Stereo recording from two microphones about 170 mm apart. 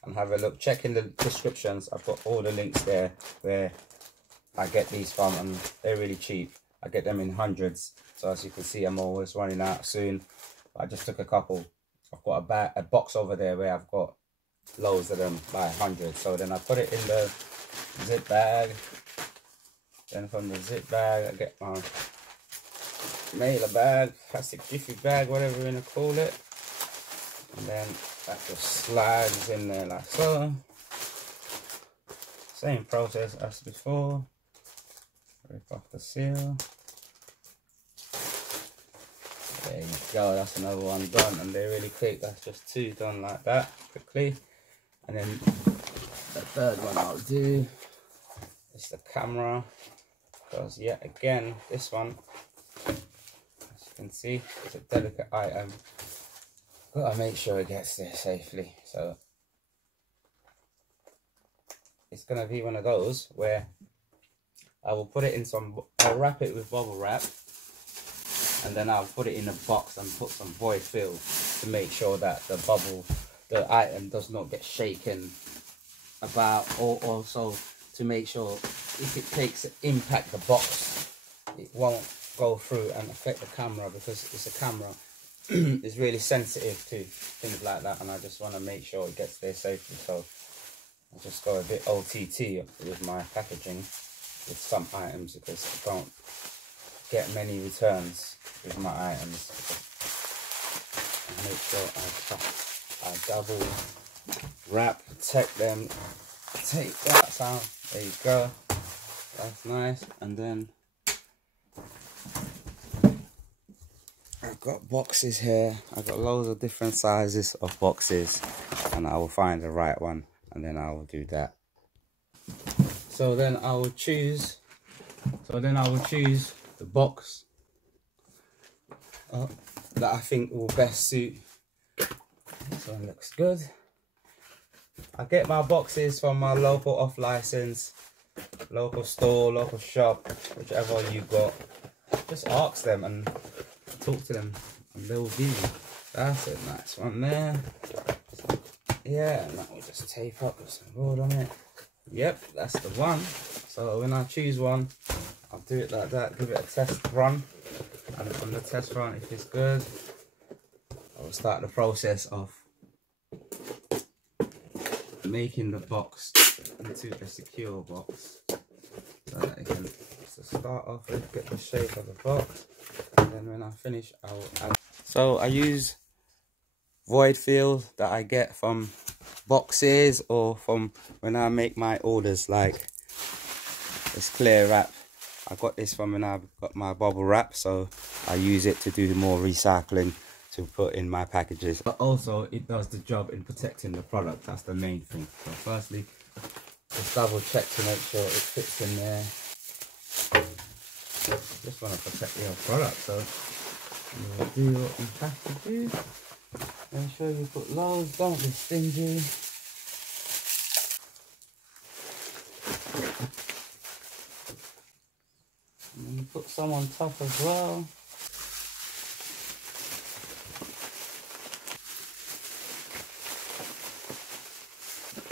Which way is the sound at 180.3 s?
10° left (ahead or behind).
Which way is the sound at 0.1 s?
30° right (ahead or behind).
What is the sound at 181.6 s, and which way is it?
Speech, 5° right (ahead or behind).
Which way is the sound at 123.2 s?
30° right (ahead or behind).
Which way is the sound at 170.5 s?
15° right (ahead or behind).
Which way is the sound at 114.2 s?
55° right (ahead or behind).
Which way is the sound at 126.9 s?
5° right (ahead or behind).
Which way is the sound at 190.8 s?
5° left (ahead or behind).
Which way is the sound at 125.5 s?
10° right (ahead or behind).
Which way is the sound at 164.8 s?
Centre (ahead or behind).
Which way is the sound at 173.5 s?
20° right (ahead or behind).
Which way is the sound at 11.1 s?
25° right (ahead or behind).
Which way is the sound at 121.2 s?
25° right (ahead or behind).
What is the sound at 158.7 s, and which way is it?
Speech, 10° right (ahead or behind).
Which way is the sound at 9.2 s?
25° right (ahead or behind).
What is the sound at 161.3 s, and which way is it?
Speech, 15° right (ahead or behind).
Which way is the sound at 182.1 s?
30° right (ahead or behind).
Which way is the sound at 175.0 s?
10° left (ahead or behind).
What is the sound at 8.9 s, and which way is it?
Speech, 10° right (ahead or behind).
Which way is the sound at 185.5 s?
5° right (ahead or behind).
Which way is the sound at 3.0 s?
30° right (ahead or behind).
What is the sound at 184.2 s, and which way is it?
Speech, 40° right (ahead or behind).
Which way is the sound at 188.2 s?
10° right (ahead or behind).